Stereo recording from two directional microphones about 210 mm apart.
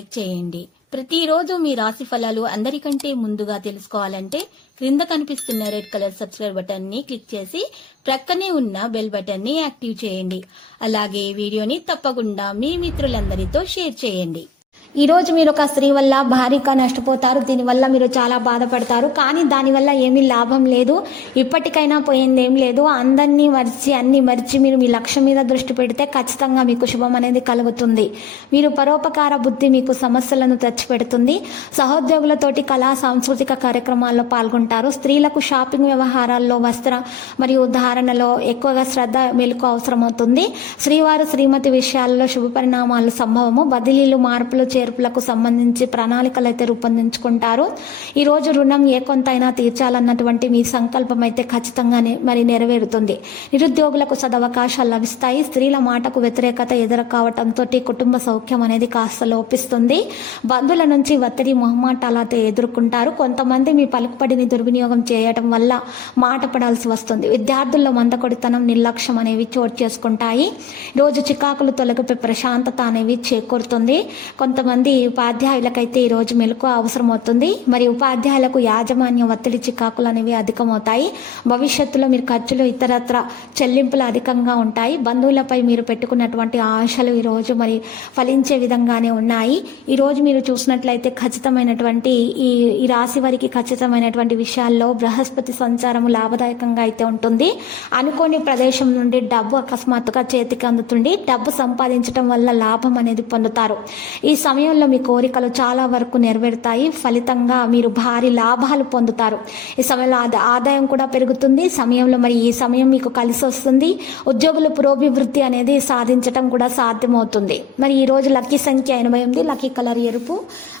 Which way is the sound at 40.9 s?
50° left (ahead or behind).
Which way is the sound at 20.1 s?
50° left (ahead or behind).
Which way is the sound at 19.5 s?
55° left (ahead or behind).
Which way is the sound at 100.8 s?
55° left (ahead or behind).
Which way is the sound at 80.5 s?
45° left (ahead or behind).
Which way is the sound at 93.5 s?
55° left (ahead or behind).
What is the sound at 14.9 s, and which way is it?
A woman's voice, centre (ahead or behind).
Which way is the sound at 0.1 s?
20° left (ahead or behind).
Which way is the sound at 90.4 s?
50° left (ahead or behind).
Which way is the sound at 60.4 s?
55° left (ahead or behind).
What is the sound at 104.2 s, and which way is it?
A woman's voice, 50° left (ahead or behind).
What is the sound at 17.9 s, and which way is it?
A woman's voice, 35° left (ahead or behind).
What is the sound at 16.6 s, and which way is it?
A woman's voice, 30° right (ahead or behind).